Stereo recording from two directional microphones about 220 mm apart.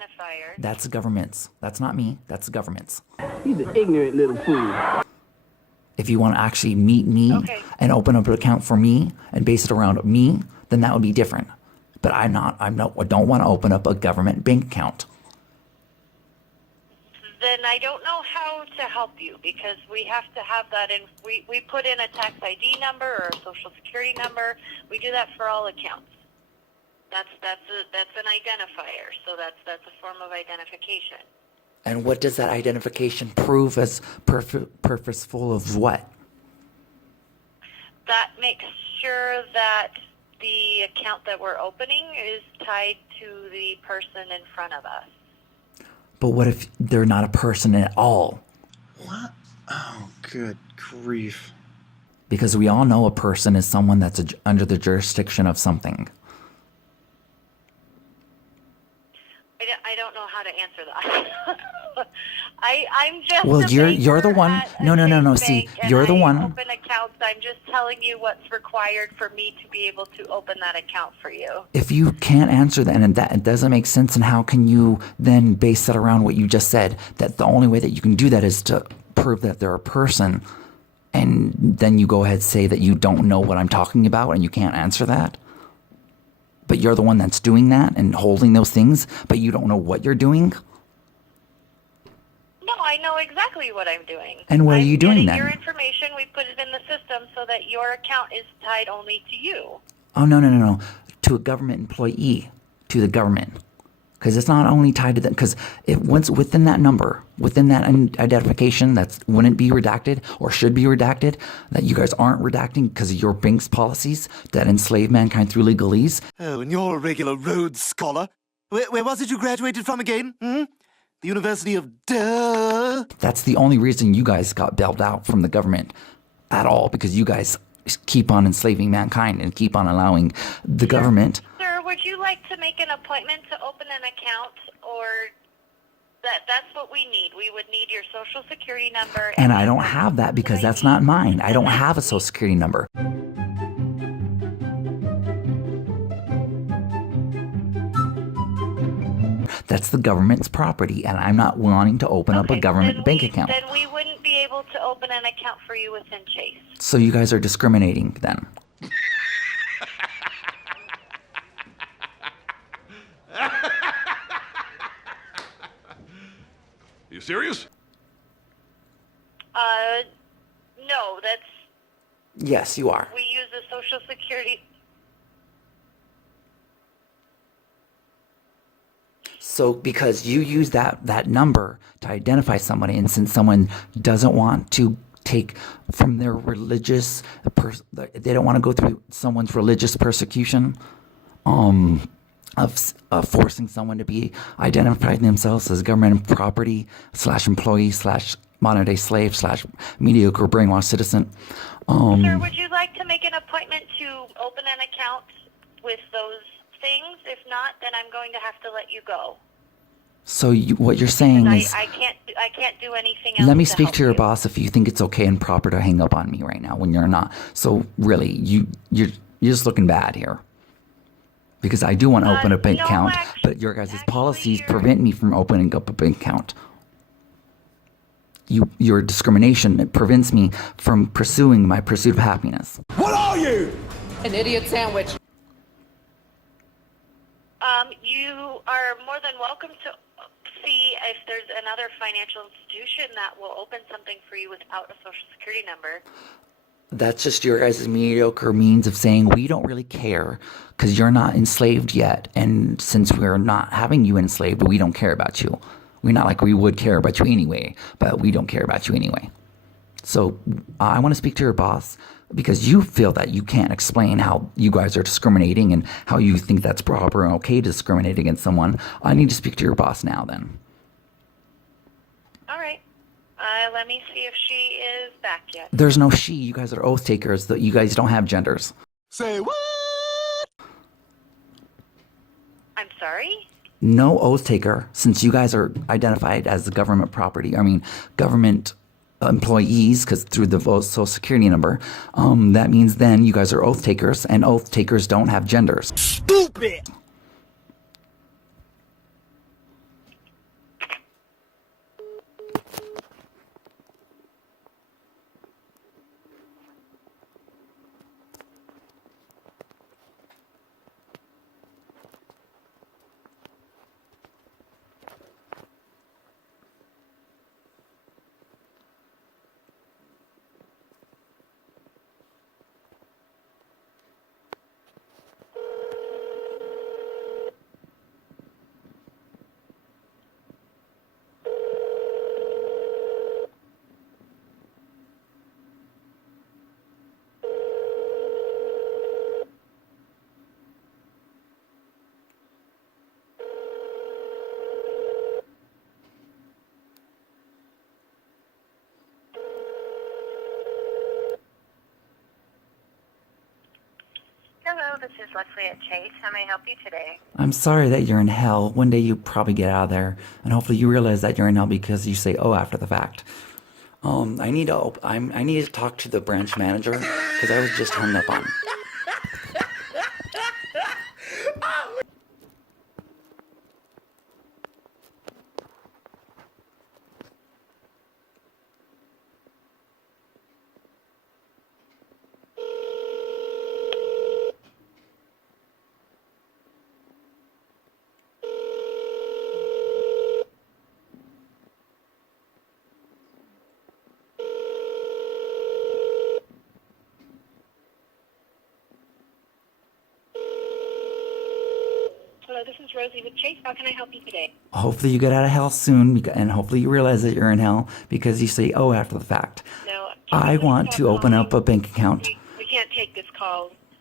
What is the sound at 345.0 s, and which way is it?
Telephone dialing, 15° right (ahead or behind).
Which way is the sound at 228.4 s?
45° left (ahead or behind).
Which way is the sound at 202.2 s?
10° right (ahead or behind).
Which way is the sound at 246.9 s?
45° left (ahead or behind).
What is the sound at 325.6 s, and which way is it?
Telephone dialing, 10° right (ahead or behind).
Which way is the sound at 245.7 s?
5° left (ahead or behind).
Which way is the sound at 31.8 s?
40° left (ahead or behind).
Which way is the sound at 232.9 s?
Centre (ahead or behind).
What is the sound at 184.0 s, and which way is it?
Speech, 45° left (ahead or behind).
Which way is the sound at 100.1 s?
40° left (ahead or behind).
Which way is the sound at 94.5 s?
45° left (ahead or behind).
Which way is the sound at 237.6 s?
10° right (ahead or behind).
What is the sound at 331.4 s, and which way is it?
Dial tone, 10° right (ahead or behind).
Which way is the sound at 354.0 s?
10° right (ahead or behind).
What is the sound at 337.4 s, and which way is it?
Dial tone, 15° right (ahead or behind).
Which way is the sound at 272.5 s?
5° right (ahead or behind).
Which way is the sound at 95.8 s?
10° right (ahead or behind).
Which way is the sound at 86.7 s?
40° left (ahead or behind).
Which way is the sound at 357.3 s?
30° left (ahead or behind).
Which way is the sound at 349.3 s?
10° right (ahead or behind).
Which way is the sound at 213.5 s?
45° left (ahead or behind).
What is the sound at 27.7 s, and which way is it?
A woman's voice, 10° right (ahead or behind).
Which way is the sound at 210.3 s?
45° left (ahead or behind).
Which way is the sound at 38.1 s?
10° right (ahead or behind).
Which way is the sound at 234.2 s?
Centre (ahead or behind).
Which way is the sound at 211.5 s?
10° right (ahead or behind).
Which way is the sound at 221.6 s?
45° left (ahead or behind).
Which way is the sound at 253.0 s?
45° left (ahead or behind).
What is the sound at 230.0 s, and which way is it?
Speech, 45° left (ahead or behind).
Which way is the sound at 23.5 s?
Centre (ahead or behind).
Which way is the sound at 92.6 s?
10° right (ahead or behind).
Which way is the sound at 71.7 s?
40° left (ahead or behind).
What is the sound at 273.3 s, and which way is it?
Speech, 10° right (ahead or behind).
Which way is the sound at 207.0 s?
5° right (ahead or behind).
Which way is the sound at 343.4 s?
15° right (ahead or behind).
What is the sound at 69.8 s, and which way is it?
Speech, 10° right (ahead or behind).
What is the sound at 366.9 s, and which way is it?
Speech, centre (ahead or behind).